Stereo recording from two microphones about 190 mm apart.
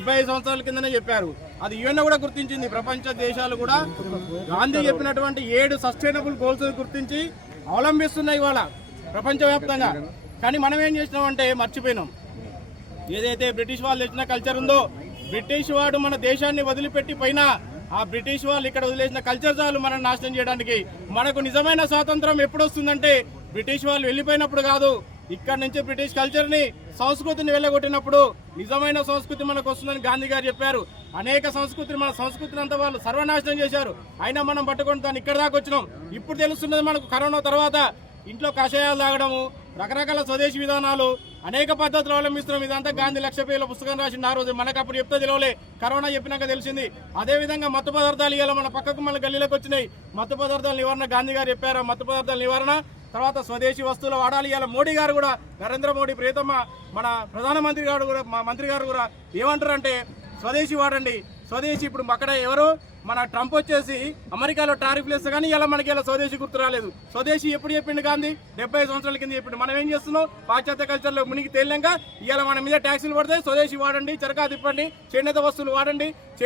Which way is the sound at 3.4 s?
10° right (ahead or behind).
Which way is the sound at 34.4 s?
30° right (ahead or behind).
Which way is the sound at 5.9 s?
10° right (ahead or behind).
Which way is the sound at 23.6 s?
30° right (ahead or behind).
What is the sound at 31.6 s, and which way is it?
Speech, 30° right (ahead or behind).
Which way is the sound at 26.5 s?
30° right (ahead or behind).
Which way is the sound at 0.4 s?
30° right (ahead or behind).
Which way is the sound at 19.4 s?
30° right (ahead or behind).